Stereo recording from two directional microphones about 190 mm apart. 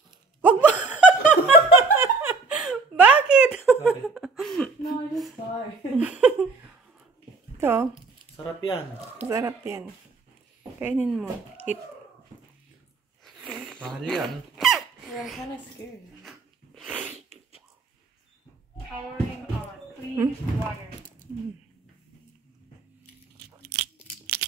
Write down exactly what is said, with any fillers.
Wag mo! Bakit? No, I just fine. Ito. Sarap yan. Sarap yan. Kainin mo. Eat. Mahal yan. I'm kind of scared. Powering on. Please, hmm? Water. Hmm.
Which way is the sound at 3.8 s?
5° right (ahead or behind).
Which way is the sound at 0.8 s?
5° right (ahead or behind).